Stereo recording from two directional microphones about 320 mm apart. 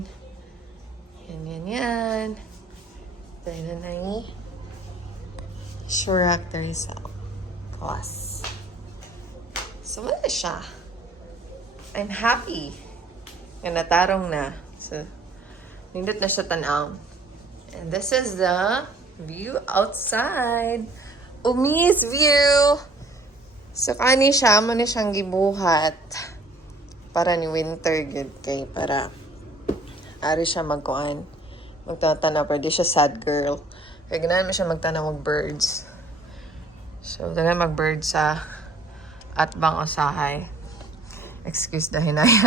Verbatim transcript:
Yan, yan, yan. Tayo na na Shuractor Cell Plus. So, wala siya. I'm happy. Yan, natarong na. So, nindot na siya tanaw. And this is the view outside. Umi's view. So, kani siya, mo na siyang gibuhat. Para ni winter, good kay. Para, ari siya magkuhan. Magtatanaw, pero di siya sad girl. Kaya ganahan mo siya magtanaw mag-birds. So, dahil mag-birds sa atbang usahay. Excuse the hinaya.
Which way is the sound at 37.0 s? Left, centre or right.
Centre.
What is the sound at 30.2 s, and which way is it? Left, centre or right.
A woman's voice, centre.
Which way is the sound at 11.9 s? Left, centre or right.
Centre.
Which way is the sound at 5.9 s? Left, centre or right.
Centre.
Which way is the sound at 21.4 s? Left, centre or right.
Centre.